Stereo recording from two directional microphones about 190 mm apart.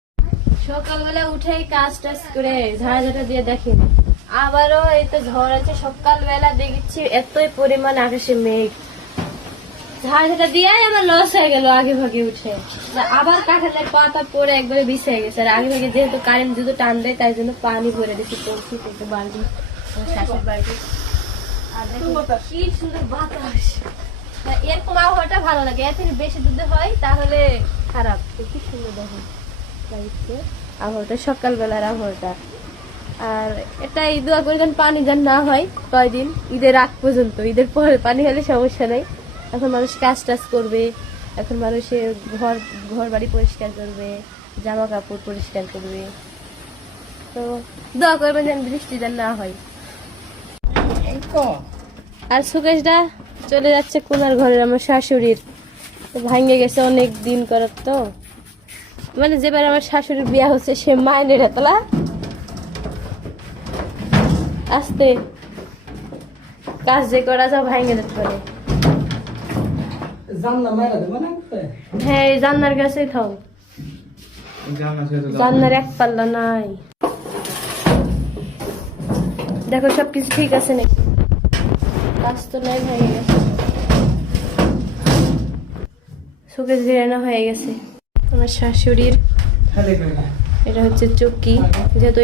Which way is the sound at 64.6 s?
25° right (ahead or behind).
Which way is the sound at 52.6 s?
30° right (ahead or behind).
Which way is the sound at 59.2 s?
25° right (ahead or behind).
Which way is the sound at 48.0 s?
Centre (ahead or behind).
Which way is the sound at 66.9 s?
20° right (ahead or behind).